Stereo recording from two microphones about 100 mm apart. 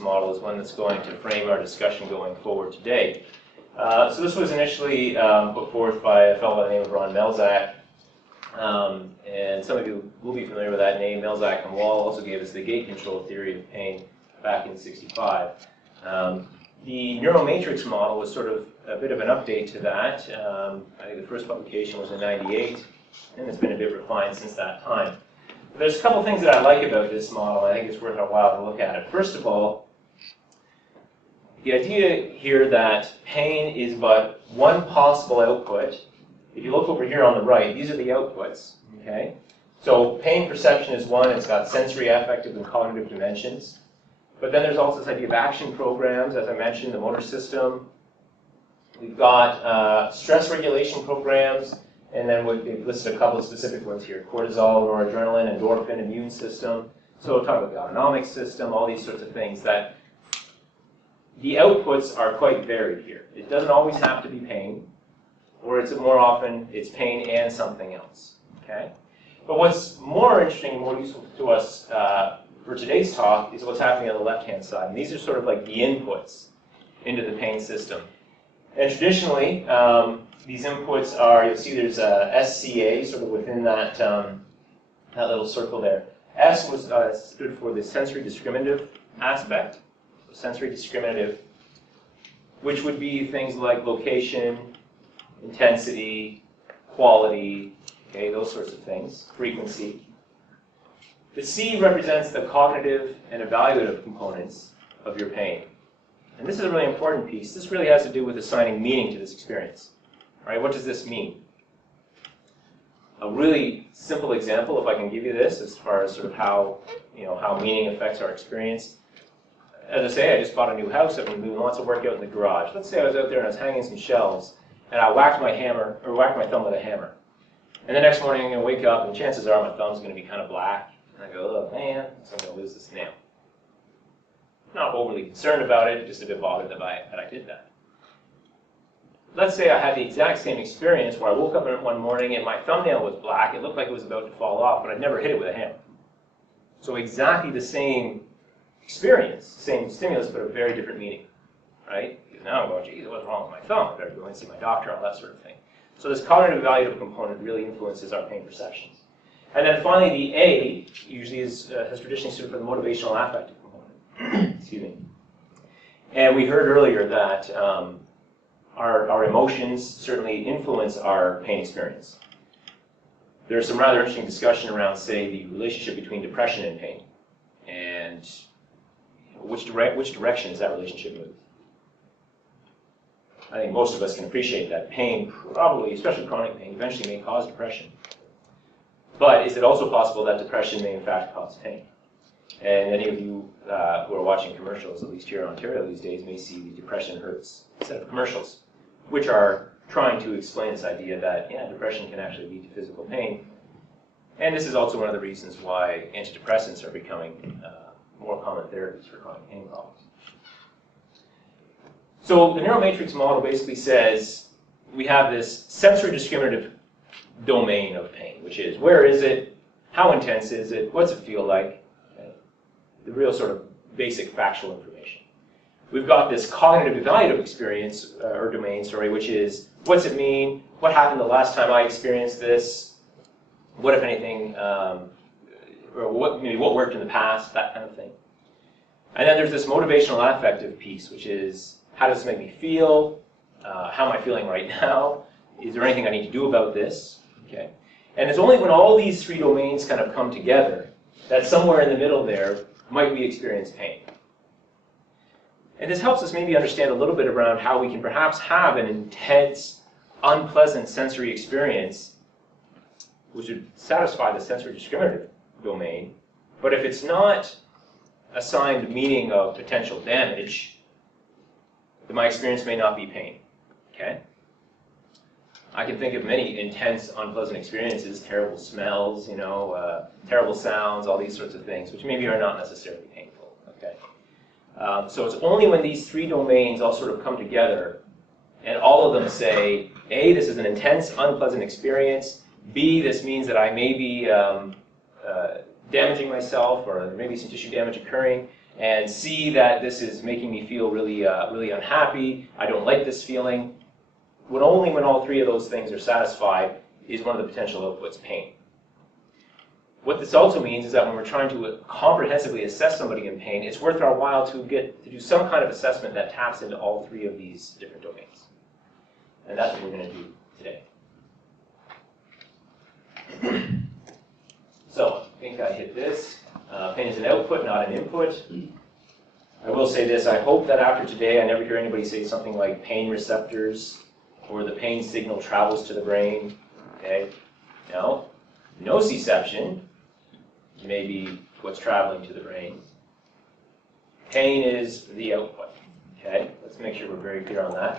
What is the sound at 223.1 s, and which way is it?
Speech, centre (ahead or behind).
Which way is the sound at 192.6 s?
10° left (ahead or behind).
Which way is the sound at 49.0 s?
20° left (ahead or behind).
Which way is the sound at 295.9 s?
5° left (ahead or behind).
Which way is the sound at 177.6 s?
5° left (ahead or behind).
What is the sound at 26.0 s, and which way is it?
Speech, centre (ahead or behind).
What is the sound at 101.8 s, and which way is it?
Speech, 5° left (ahead or behind).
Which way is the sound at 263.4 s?
Centre (ahead or behind).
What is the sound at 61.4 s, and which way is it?
Speech, 20° left (ahead or behind).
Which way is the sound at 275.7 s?
5° left (ahead or behind).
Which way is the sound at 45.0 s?
10° left (ahead or behind).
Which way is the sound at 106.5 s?
Centre (ahead or behind).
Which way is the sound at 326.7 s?
15° left (ahead or behind).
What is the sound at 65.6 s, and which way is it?
Speech, 15° left (ahead or behind).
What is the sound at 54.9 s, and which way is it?
Speech, centre (ahead or behind).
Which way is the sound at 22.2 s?
10° left (ahead or behind).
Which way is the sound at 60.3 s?
60° right (ahead or behind).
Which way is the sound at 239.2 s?
Centre (ahead or behind).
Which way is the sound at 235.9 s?
Centre (ahead or behind).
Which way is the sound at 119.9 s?
5° left (ahead or behind).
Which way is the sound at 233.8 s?
Centre (ahead or behind).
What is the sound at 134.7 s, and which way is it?
A man's voice, 5° left (ahead or behind).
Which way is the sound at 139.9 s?
5° left (ahead or behind).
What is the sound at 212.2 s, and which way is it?
Speech, 10° left (ahead or behind).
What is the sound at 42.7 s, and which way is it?
A man's voice, 15° left (ahead or behind).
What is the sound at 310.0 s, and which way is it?
Speech, 5° right (ahead or behind).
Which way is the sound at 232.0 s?
Centre (ahead or behind).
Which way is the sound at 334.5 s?
Centre (ahead or behind).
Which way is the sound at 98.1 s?
15° left (ahead or behind).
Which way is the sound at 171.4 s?
10° left (ahead or behind).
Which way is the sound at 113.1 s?
5° left (ahead or behind).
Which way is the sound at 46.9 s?
5° left (ahead or behind).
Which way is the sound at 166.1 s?
5° left (ahead or behind).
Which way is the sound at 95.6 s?
5° left (ahead or behind).